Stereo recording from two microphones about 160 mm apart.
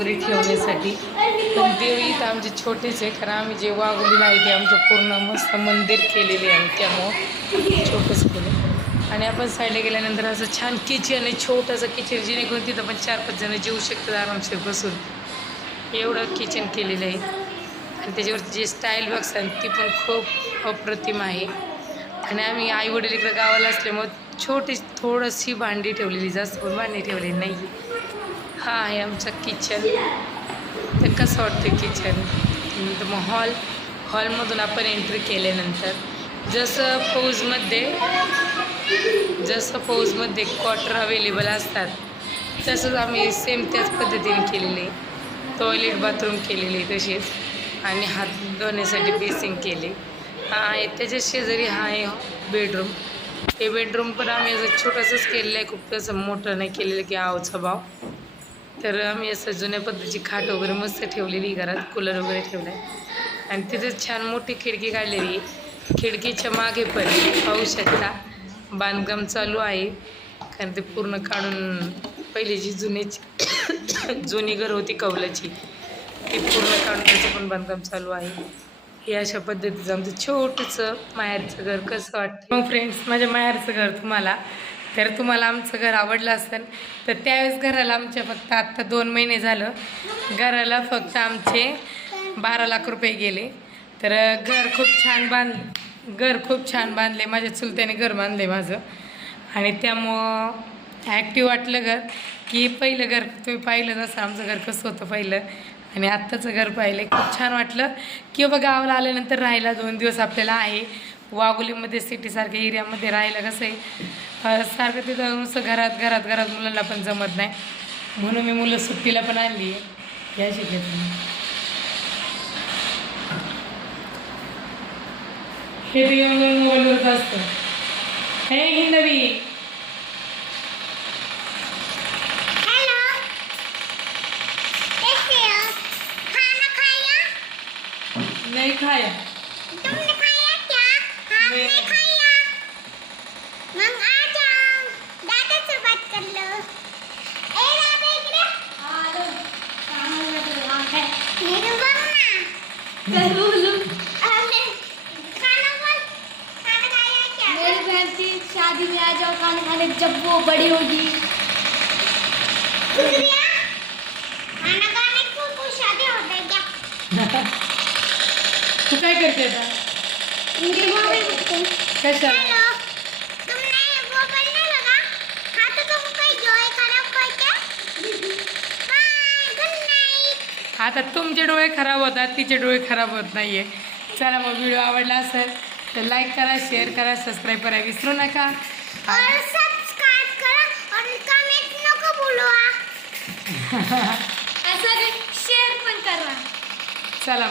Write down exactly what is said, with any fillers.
ठेवण्यासाठी. पण देवी इथं आमचे छोटेच आहे, कारण आम्ही जे वाघोलीला आहे ते आमचं पूर्ण मस्त मंदिर केलेले आहे, त्यामुळं छोटंच केलं. आणि आपण साईडला गेल्यानंतर असं छान किचन आहे, छोटंसं किचन, जेणेकरून तिथं पण चार पाच जण जेवू शकतात आरामशीर बसून. एवढं किचन केलेलं आहे. आणि त्याच्यावरती जे स्टाईल बॉक्स आहे ती पण खूप अप्रतिम आहे. आणि आम्ही आईवडील इकडं गावाला असल्यामुळे छोटी थोडीशी भांडी ठेवलेली, जास्त पण भांडी ठेवलेली नाही. हा आहे आमचं किचन. तर कसं वाटतं किचन. नंतर मग हॉल, हॉलमधून आपण एंट्री केल्यानंतर जसं फौजमध्ये जसं फौजमध्ये क्वार्टर अवेलेबल असतात तसंच आम्ही सेम त्याच पद्धतीने केलेले. टॉयलेट बाथरूम केलेले तसेच, आणि हात धुण्यासाठी बेसिंग केले. हा आहे त्याच्या शेजारी हा आहे बेडरूम. हे बेडरूम पण आम्ही असं छोटंसंच केलेलं आहे, खूप असं मोठं नाही केलेलं की आवचा भाव. तर आम्ही असं जुन्या पद्धतीची खाट वगैरे मस्त ठेवलेली घरात, कूलर वगैरे ठेवला आहे. आणि तिथेच छान मोठी खिडकी काढलेली. खिडकीच्या मागे पण पाहू शकता बांधकाम चालू आहे, कारण ते पूर्ण काढून पहिली जी जुनीची जुनी घर होती कौलाची ती पूर्ण काढून त्याचं पण बांधकाम चालू आहे. हे अशा पद्धतीचं आमचं छोटंसं माहेरचं घर कसं वाटतं. मग फ्रेंड्स, माझ्या माहेरचं घर तुम्हाला तर तुम्हाला आमचं घर आवडलं असेल तर त्यावेळेस घराला आमच्या फक्त आत्ता दोन महिने झालं, घराला फक्त आमचे बारा लाख रुपये गेले. तर घर खूप छान बांध घर खूप छान बांधले. माझ्या चुलत्याने घर बांधले माझं, आणि त्यामुळं ॲक्टिव्ह वाटलं घर. की पहिलं घर तुम्ही पाहिलं जसं आमचं घर कसं होतं पहिलं, आणि आत्ताचं घर पाहिलं खूप छान वाटलं. की बाबा गावाला आल्यानंतर राहायला दोन दिवस आपल्याला आहे. वाघोलीमध्ये सिटीसारख्या एरियामध्ये राहायला कसं आहे, सारखं तिथं नुसतं घरात घरात घरात मुलांना पण जमत नाही, म्हणून मी मुलं सुट्टीला पण आणली आहे. या शिकले हे मोबाईलवरच असतं. हे हिंदवी नहीं खाया. तुमने खाया क्या? हाँ नहीं खाया. मग आ जाओ, दादा से बात कर लो. ए दादा इकडे. आ लो. काम है. मेरे बोल ना. क्या बोलूं? अरे खाना बोल. खाना खाया क्या? मेरी बहन की शादी में आ जाओ खाना खाने जब वो बड़ी होगी. शुक्रिया. खाना खाने को कोई शादी होता है क्या? तू काय करते आता? मुझे मोबाइल बघते. कशा? हॅलो. तुमने मोबाइल नाही बघा. हा तर तुम काय डोळे खराब करते. Bye good night. आता तुमचे डोळे खराब होतात, तिचे डोळे खराब होत नाहीये. चला मग व्हिडिओ आवडला असेल तर लाईक करा, शेअर करा, सबस्क्राइब करा विसरू नका. और सबस्क्राइब करा और कमेंट नको बोलवा. असं शेअर पण करा. चला.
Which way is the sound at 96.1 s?
5° left (ahead or behind).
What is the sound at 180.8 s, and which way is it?
Speech, 5° left (ahead or behind).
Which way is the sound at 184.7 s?
40° right (ahead or behind).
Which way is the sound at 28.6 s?
Centre (ahead or behind).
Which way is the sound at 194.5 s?
20° left (ahead or behind).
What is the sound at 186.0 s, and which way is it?
A woman's voice, 15° right (ahead or behind).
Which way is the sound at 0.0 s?
Centre (ahead or behind).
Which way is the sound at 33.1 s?
Centre (ahead or behind).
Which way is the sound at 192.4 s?
15° left (ahead or behind).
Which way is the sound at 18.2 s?
Centre (ahead or behind).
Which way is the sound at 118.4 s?
35° right (ahead or behind).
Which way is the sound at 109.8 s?
5° right (ahead or behind).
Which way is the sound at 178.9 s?
15° left (ahead or behind).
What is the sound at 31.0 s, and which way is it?
A woman's voice, centre (ahead or behind).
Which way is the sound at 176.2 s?
20° left (ahead or behind).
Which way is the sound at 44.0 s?
Centre (ahead or behind).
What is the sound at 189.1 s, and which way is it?
Child singing, 15° left (ahead or behind).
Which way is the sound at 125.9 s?
50° right (ahead or behind).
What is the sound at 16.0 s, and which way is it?
A woman's voice, centre (ahead or behind).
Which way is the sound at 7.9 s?
Centre (ahead or behind).